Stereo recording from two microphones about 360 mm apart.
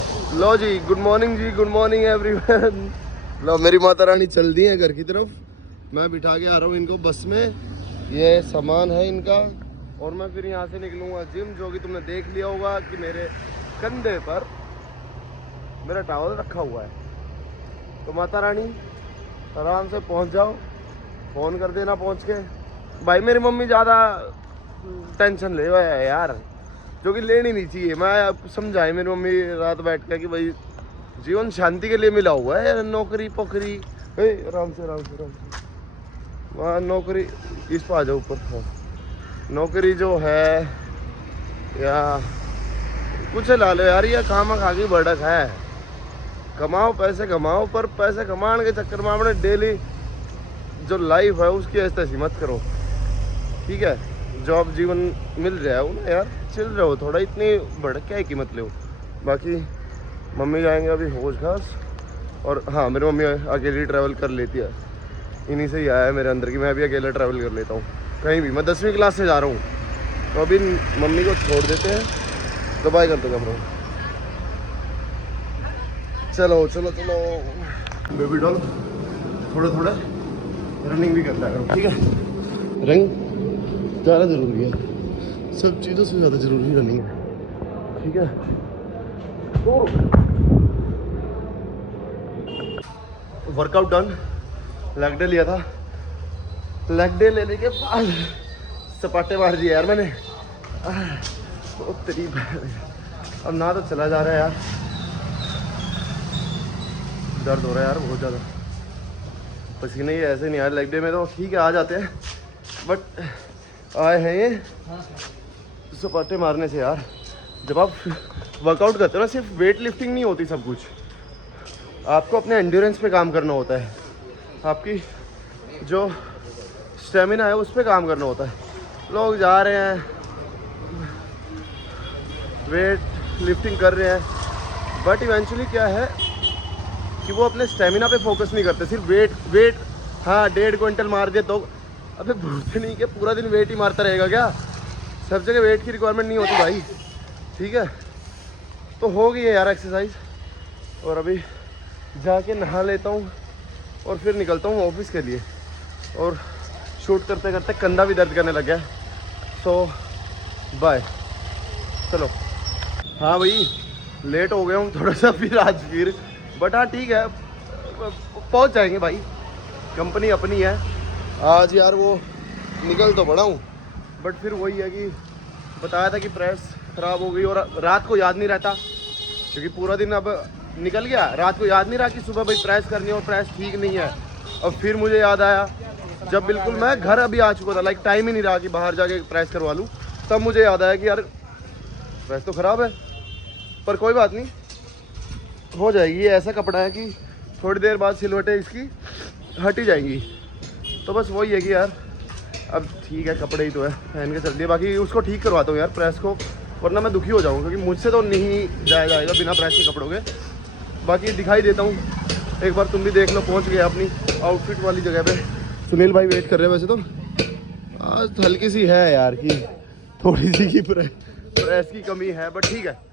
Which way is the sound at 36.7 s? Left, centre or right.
Centre.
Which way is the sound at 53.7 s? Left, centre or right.
Centre.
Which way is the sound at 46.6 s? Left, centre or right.
Centre.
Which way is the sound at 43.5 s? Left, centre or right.
Centre.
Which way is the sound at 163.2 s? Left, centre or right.
Centre.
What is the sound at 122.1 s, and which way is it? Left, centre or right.
Speech, centre.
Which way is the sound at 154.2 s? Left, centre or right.
Centre.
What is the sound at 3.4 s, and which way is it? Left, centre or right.
Speech, centre.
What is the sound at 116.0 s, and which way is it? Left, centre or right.
Speech, centre.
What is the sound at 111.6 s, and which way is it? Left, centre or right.
Speech, centre.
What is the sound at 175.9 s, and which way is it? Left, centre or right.
Speech, centre.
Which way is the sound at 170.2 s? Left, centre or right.
Centre.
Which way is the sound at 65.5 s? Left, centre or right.
Centre.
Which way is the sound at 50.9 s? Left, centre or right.
Centre.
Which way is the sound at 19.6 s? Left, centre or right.
Centre.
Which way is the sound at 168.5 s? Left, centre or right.
Centre.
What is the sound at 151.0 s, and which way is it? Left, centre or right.
Speech, centre.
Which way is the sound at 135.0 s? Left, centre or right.
Centre.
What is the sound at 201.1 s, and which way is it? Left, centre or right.
Speech, centre.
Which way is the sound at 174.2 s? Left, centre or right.
Centre.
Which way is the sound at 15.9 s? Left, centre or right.
Centre.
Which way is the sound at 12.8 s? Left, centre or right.
Left.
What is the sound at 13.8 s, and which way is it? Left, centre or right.
Speech, centre.